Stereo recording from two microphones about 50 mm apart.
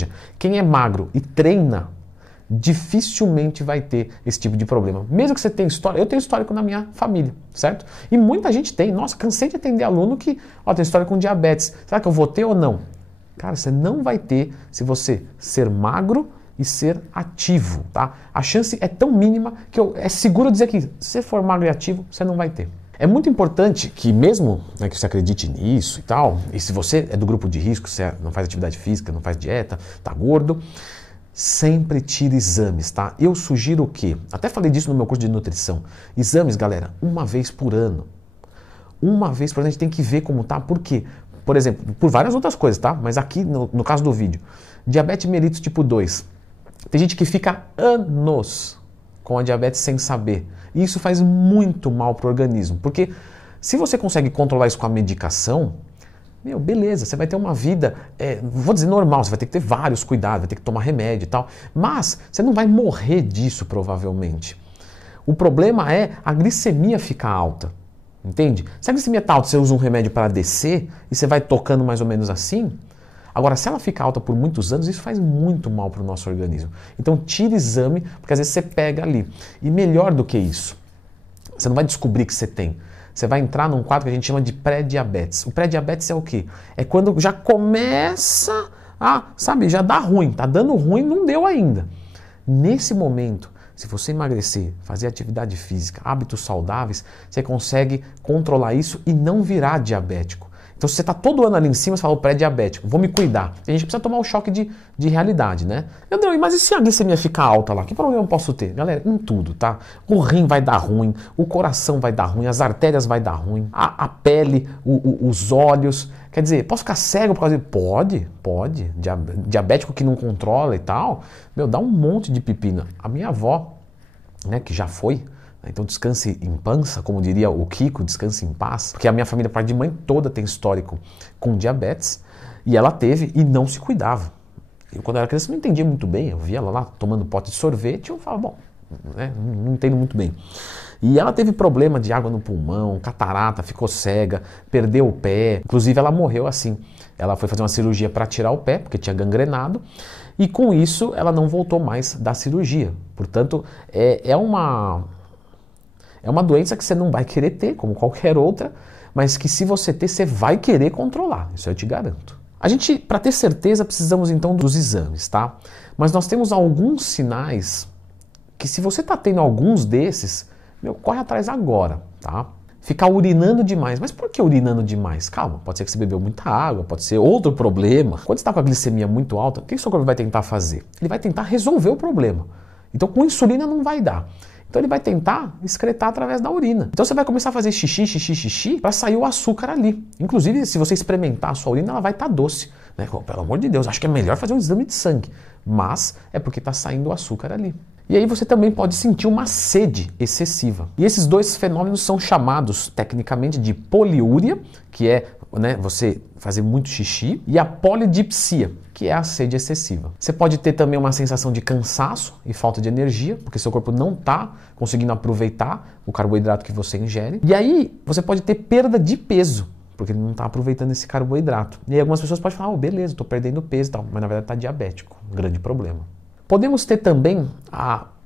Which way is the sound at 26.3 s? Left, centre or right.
Centre.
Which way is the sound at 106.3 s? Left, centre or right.
Right.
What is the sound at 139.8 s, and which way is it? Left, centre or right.
Speech, centre.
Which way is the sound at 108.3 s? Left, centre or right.
Centre.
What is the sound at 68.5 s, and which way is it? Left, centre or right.
Speech, centre.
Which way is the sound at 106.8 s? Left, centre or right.
Right.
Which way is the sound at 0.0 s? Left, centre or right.
Centre.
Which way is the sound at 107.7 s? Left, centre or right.
Right.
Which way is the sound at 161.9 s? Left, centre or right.
Right.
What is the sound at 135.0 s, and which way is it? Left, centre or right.
Speech, right.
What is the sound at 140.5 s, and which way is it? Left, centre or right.
Speech, right.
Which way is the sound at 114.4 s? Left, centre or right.
Centre.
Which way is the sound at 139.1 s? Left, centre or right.
Centre.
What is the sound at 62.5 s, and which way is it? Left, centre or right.
Speech, centre.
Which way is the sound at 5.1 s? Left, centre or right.
Centre.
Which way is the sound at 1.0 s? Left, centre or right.
Centre.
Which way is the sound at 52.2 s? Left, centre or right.
Centre.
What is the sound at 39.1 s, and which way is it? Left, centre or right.
Speech, centre.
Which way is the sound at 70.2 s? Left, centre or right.
Centre.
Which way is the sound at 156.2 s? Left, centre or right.
Centre.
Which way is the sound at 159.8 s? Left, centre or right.
Centre.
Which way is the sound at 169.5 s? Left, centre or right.
Centre.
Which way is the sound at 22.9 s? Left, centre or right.
Centre.